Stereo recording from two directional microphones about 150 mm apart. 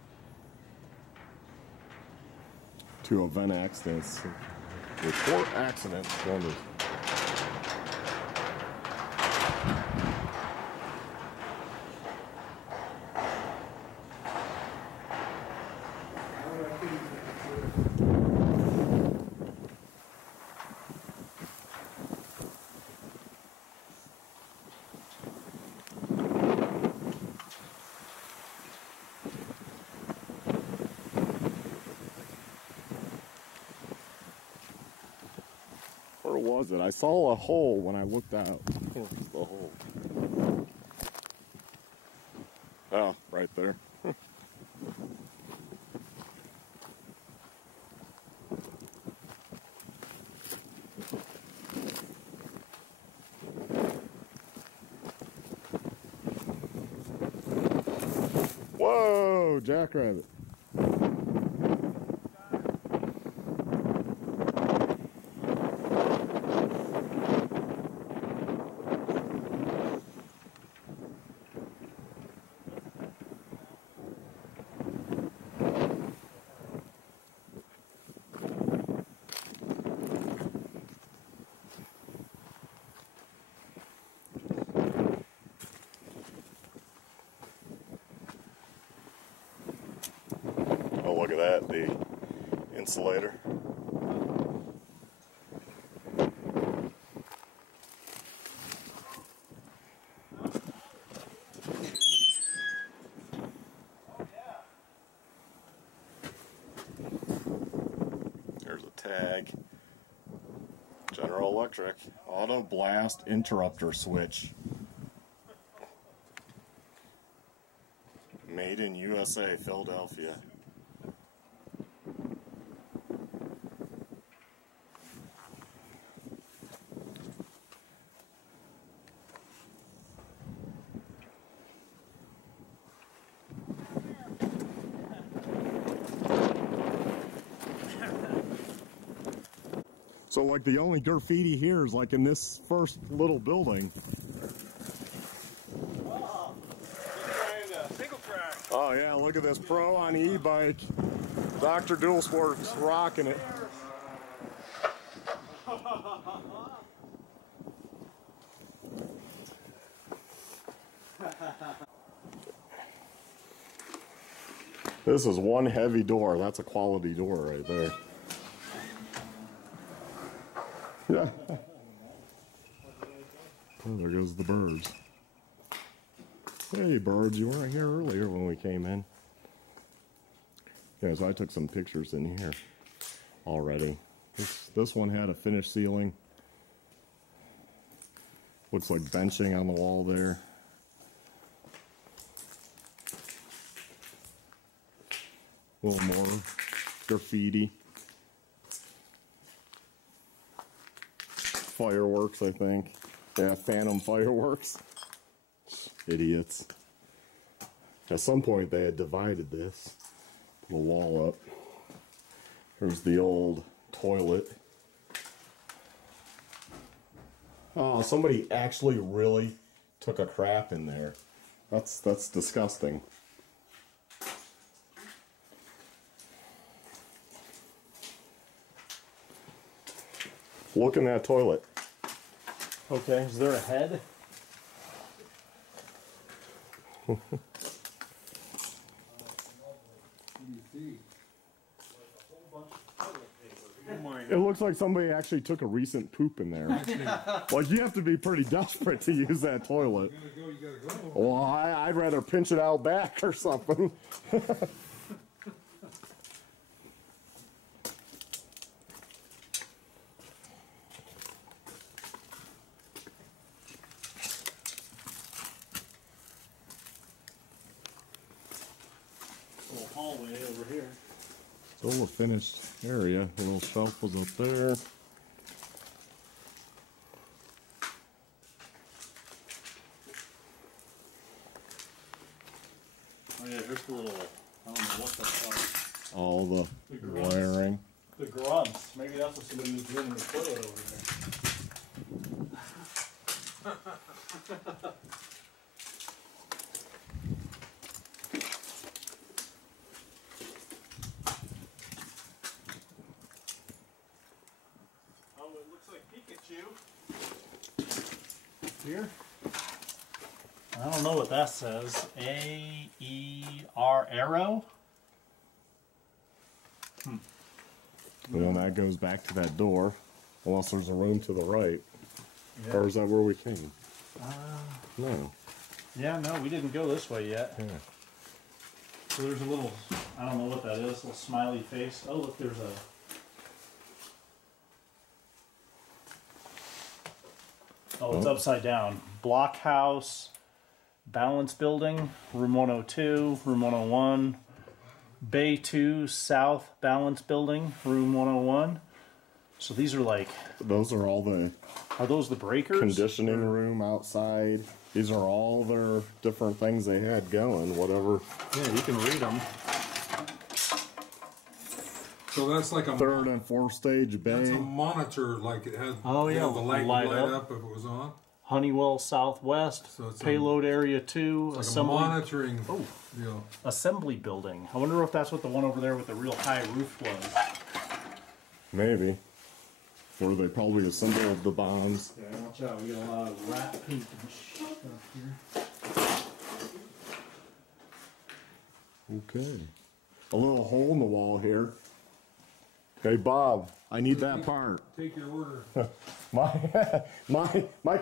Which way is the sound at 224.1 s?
Centre (ahead or behind).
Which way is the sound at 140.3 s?
15° left (ahead or behind).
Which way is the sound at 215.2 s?
Centre (ahead or behind).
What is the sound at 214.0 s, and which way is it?
Speech, 25° right (ahead or behind).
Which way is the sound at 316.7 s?
Centre (ahead or behind).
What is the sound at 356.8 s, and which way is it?
Speech, 30° left (ahead or behind).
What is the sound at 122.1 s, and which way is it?
Wind noise, centre (ahead or behind).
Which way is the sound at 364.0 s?
20° left (ahead or behind).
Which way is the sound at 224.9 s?
Centre (ahead or behind).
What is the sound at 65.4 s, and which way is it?
Wind noise, 20° right (ahead or behind).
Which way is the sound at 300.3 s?
Centre (ahead or behind).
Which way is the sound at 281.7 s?
Centre (ahead or behind).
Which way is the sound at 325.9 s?
Centre (ahead or behind).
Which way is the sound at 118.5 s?
Centre (ahead or behind).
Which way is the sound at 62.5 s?
Centre (ahead or behind).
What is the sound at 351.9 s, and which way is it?
Speech, centre (ahead or behind).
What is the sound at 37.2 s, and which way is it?
Speech, 20° left (ahead or behind).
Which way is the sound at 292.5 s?
Centre (ahead or behind).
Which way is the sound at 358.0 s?
Centre (ahead or behind).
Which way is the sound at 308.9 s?
Centre (ahead or behind).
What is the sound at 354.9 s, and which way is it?
Speech, centre (ahead or behind).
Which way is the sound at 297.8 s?
Centre (ahead or behind).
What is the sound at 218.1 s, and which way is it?
Speech, 25° left (ahead or behind).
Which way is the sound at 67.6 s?
Centre (ahead or behind).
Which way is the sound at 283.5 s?
Centre (ahead or behind).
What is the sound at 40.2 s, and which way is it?
Boat, 35° right (ahead or behind).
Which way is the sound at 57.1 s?
Centre (ahead or behind).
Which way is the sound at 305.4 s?
Centre (ahead or behind).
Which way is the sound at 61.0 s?
Centre (ahead or behind).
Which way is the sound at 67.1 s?
20° right (ahead or behind).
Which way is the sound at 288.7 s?
Centre (ahead or behind).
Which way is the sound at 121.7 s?
Centre (ahead or behind).